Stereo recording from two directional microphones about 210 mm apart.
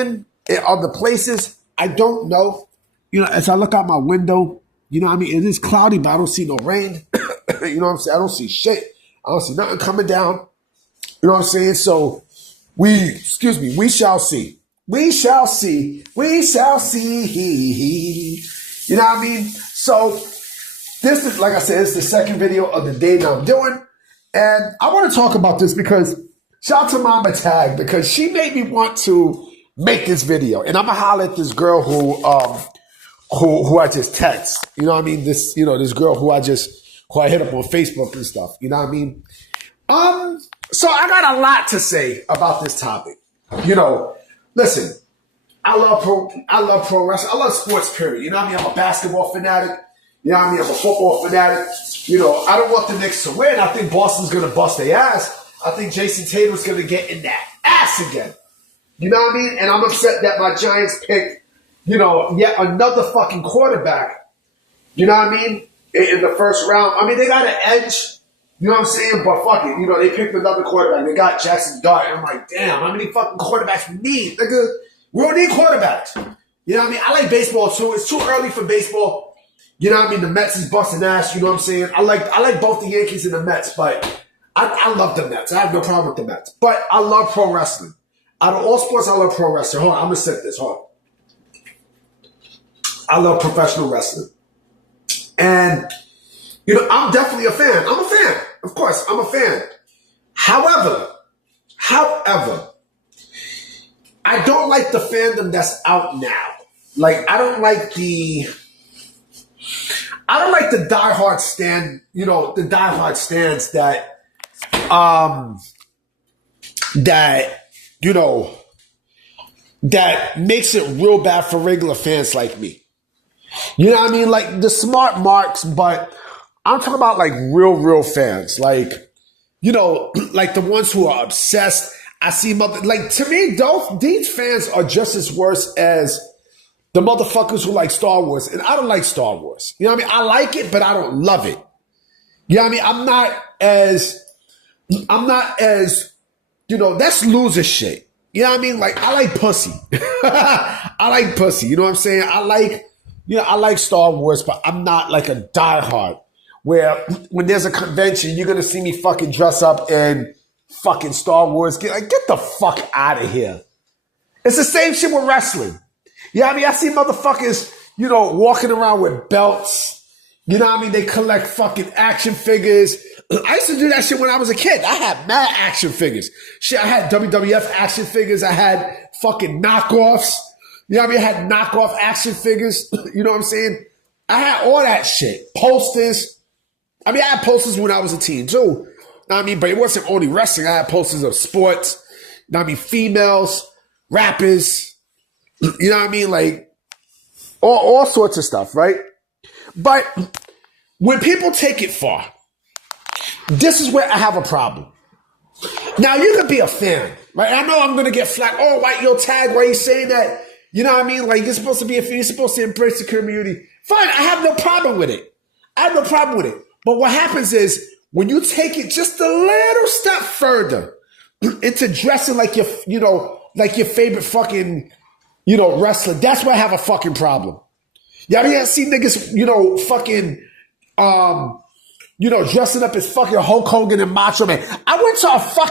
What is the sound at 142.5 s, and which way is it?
Speech, 40° right (ahead or behind).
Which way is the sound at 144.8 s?
45° right (ahead or behind).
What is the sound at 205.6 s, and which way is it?
Speech, 45° right (ahead or behind).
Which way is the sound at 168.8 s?
30° right (ahead or behind).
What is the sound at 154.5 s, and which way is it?
Speech, 40° right (ahead or behind).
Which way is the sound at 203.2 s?
30° right (ahead or behind).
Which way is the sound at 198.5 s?
10° right (ahead or behind).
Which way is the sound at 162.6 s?
20° right (ahead or behind).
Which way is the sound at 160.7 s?
15° left (ahead or behind).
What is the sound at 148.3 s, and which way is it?
A man's voice, 40° right (ahead or behind).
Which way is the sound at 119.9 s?
35° right (ahead or behind).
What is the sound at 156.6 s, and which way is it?
A man's voice, 20° right (ahead or behind).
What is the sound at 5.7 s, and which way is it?
Speech, 40° right (ahead or behind).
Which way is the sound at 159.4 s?
20° left (ahead or behind).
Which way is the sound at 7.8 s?
25° right (ahead or behind).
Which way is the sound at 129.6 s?
45° right (ahead or behind).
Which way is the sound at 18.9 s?
15° right (ahead or behind).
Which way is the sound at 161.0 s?
Centre (ahead or behind).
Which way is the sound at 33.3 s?
5° right (ahead or behind).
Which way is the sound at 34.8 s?
35° right (ahead or behind).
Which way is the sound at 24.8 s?
30° right (ahead or behind).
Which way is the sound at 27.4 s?
30° right (ahead or behind).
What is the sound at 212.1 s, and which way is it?
Speech, 40° right (ahead or behind).